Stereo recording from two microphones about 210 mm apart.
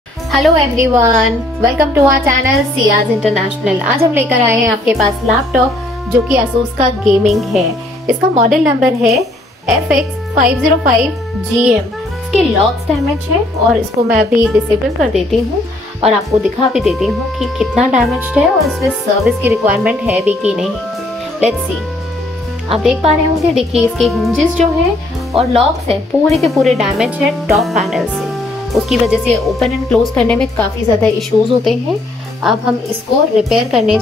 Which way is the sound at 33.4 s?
Centre (ahead or behind).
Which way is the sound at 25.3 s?
30° right (ahead or behind).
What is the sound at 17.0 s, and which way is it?
Speech, centre (ahead or behind).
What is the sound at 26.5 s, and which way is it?
Speech, centre (ahead or behind).